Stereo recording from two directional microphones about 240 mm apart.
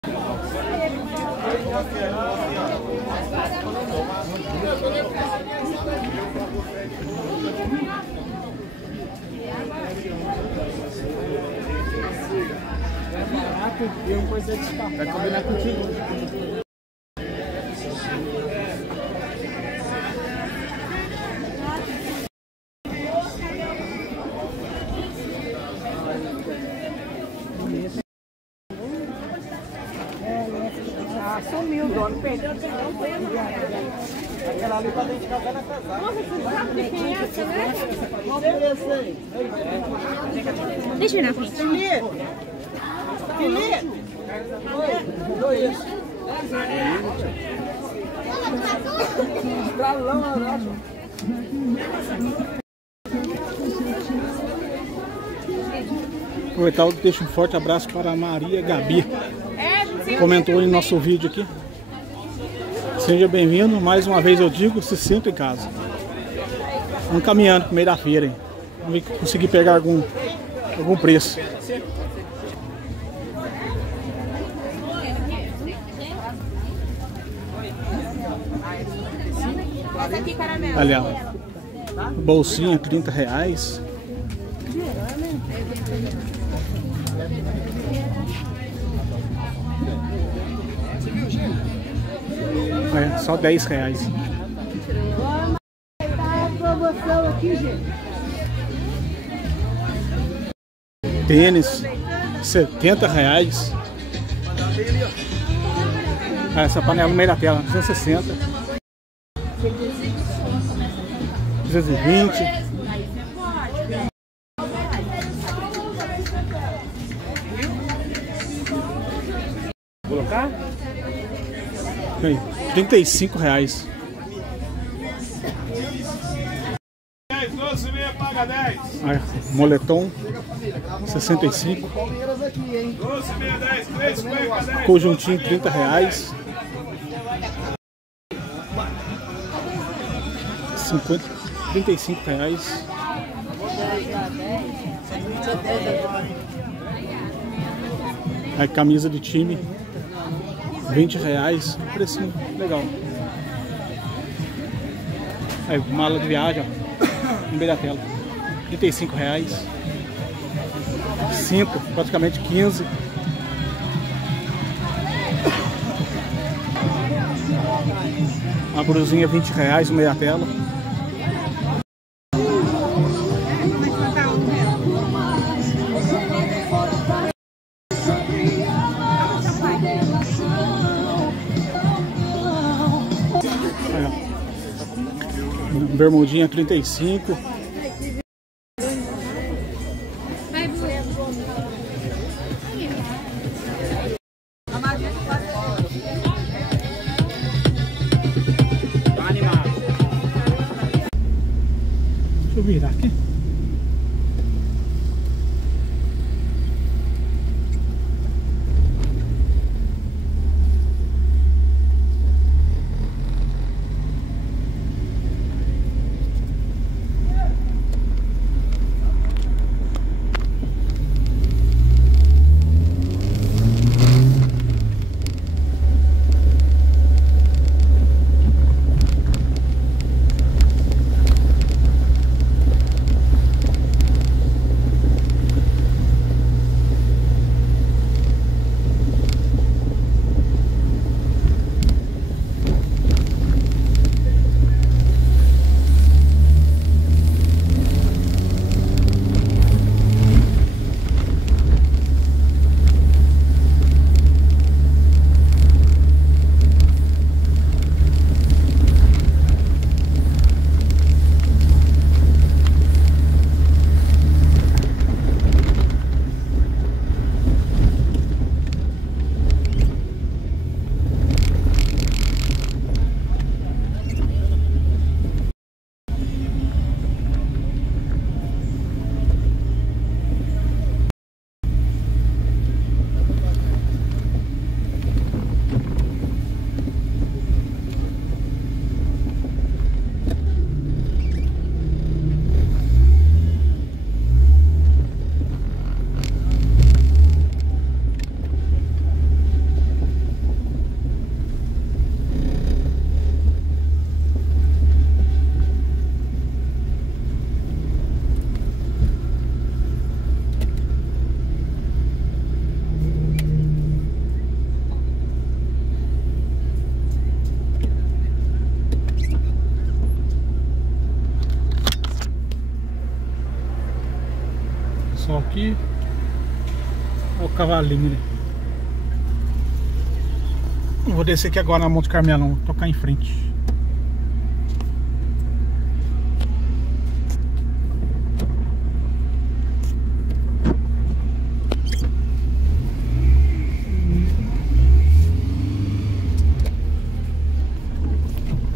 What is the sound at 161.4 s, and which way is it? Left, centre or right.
Speech, centre.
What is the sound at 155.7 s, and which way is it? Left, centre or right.
Speech, centre.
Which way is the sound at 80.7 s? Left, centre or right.
Centre.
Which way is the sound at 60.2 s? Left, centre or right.
Right.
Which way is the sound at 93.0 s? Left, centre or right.
Centre.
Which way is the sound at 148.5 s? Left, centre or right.
Right.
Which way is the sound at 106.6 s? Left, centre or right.
Centre.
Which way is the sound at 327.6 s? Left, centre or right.
Centre.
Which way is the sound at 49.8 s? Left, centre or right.
Centre.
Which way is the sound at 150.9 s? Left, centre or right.
Right.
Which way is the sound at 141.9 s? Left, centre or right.
Right.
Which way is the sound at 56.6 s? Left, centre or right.
Centre.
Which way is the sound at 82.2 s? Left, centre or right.
Right.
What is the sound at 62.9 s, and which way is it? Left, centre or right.
A man's voice, right.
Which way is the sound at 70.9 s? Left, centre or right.
Centre.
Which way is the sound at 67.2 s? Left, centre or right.
Right.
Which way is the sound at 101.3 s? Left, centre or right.
Centre.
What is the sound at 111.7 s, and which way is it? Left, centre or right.
Speech, centre.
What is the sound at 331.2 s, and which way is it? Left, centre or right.
Speech, centre.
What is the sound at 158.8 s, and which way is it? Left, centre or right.
Speech, centre.